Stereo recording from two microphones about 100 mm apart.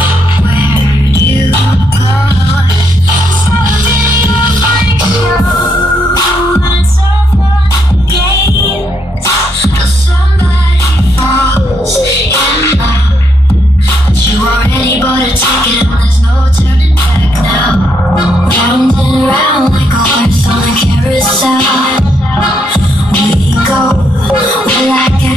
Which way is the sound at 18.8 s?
5° left (ahead or behind).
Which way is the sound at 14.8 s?
20° left (ahead or behind).